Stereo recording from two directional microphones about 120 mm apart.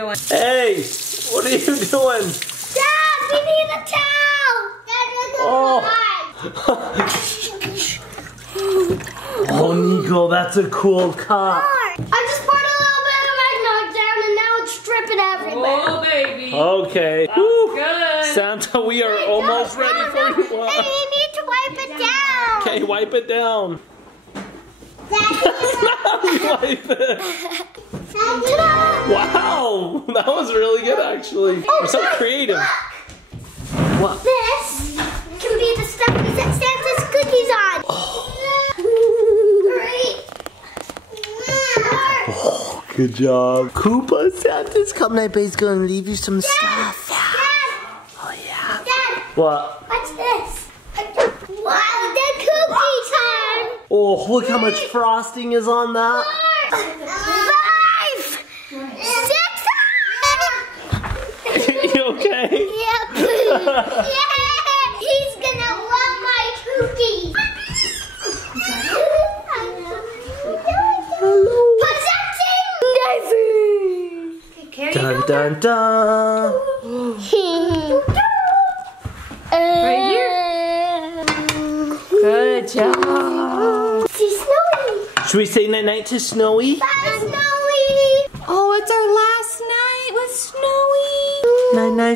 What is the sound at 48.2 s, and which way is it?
Whispering, 30° left (ahead or behind).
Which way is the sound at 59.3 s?
20° right (ahead or behind).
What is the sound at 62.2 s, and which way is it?
Giggle, 15° left (ahead or behind).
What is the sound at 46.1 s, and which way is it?
A child's voice, 35° left (ahead or behind).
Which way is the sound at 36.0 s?
10° right (ahead or behind).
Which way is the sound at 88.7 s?
55° left (ahead or behind).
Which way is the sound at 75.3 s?
15° left (ahead or behind).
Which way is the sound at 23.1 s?
45° left (ahead or behind).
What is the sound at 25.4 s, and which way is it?
Speech, 40° left (ahead or behind).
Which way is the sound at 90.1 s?
50° left (ahead or behind).